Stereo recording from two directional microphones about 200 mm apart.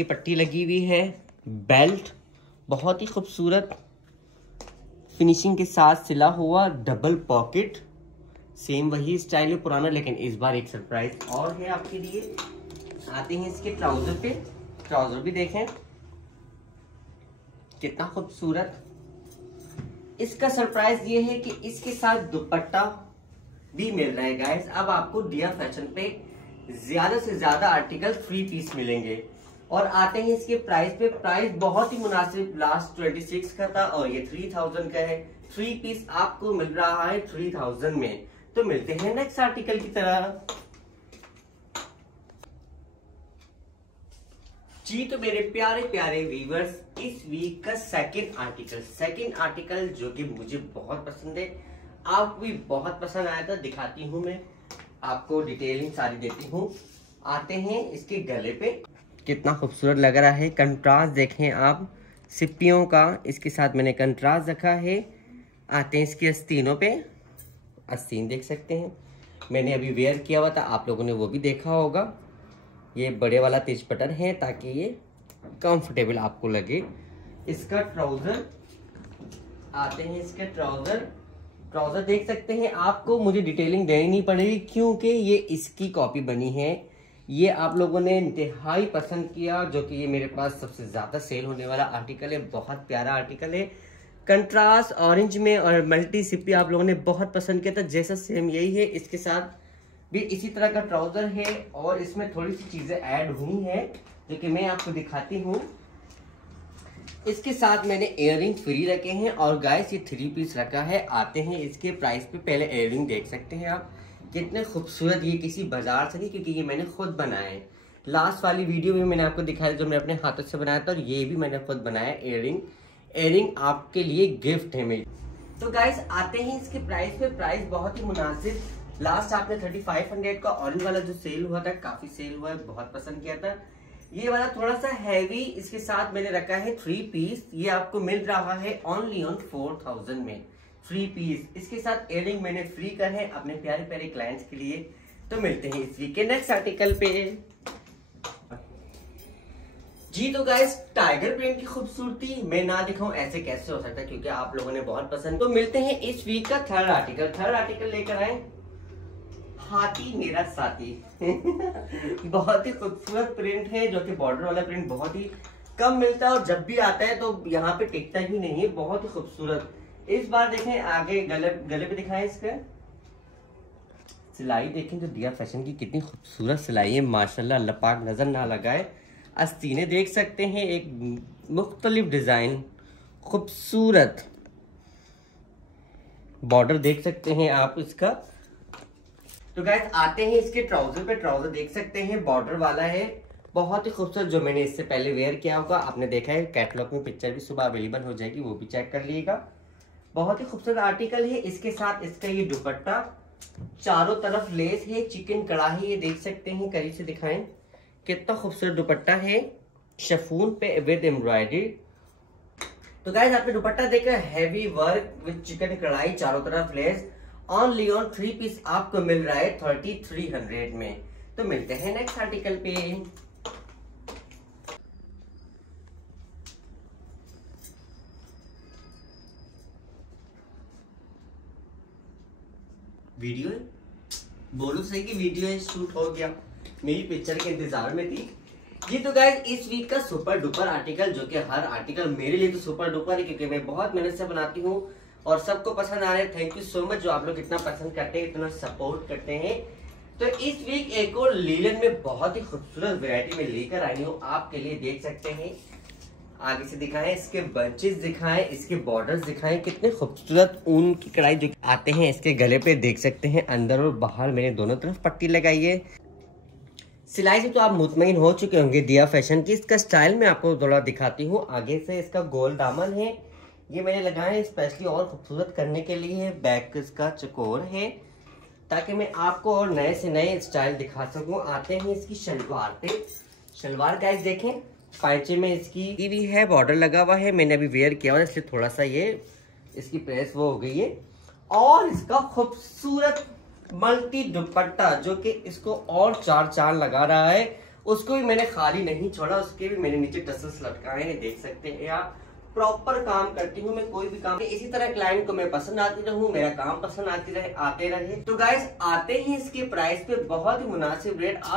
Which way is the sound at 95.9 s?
45° left (ahead or behind).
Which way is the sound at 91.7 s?
55° left (ahead or behind).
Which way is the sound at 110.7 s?
25° left (ahead or behind).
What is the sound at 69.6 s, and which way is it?
Speech, 25° left (ahead or behind).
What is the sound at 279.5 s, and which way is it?
Speech, 30° left (ahead or behind).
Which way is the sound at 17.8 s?
30° left (ahead or behind).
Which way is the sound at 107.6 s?
50° left (ahead or behind).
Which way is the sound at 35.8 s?
10° left (ahead or behind).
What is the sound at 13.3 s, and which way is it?
A woman's voice, 10° left (ahead or behind).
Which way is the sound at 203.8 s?
10° left (ahead or behind).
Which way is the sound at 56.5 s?
20° left (ahead or behind).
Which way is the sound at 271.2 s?
25° left (ahead or behind).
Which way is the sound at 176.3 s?
60° left (ahead or behind).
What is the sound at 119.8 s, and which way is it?
Speech, 30° left (ahead or behind).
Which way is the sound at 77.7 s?
15° left (ahead or behind).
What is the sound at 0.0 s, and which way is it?
Speech, 45° left (ahead or behind).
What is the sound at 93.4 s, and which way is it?
Speech, 35° left (ahead or behind).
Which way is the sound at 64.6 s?
50° left (ahead or behind).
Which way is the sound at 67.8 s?
30° left (ahead or behind).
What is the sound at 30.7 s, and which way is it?
Speech, 15° left (ahead or behind).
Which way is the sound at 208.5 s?
65° left (ahead or behind).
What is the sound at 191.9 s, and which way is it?
Speech, 15° left (ahead or behind).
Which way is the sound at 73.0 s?
25° left (ahead or behind).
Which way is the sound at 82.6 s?
25° left (ahead or behind).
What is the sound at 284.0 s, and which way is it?
Speech, 30° left (ahead or behind).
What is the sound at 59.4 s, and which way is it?
Speech, 35° left (ahead or behind).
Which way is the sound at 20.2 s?
25° left (ahead or behind).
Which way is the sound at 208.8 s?
45° left (ahead or behind).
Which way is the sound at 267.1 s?
30° left (ahead or behind).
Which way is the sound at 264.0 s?
45° left (ahead or behind).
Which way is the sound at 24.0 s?
15° left (ahead or behind).